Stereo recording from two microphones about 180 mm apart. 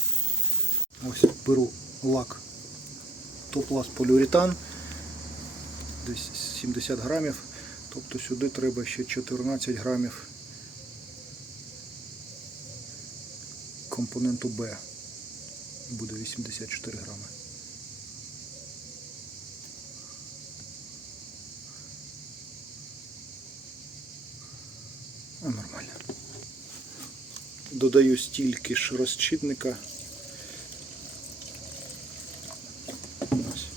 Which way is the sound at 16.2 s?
15° left (ahead or behind).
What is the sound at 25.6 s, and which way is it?
Speech, 5° left (ahead or behind).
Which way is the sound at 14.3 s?
5° left (ahead or behind).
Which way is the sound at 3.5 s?
Centre (ahead or behind).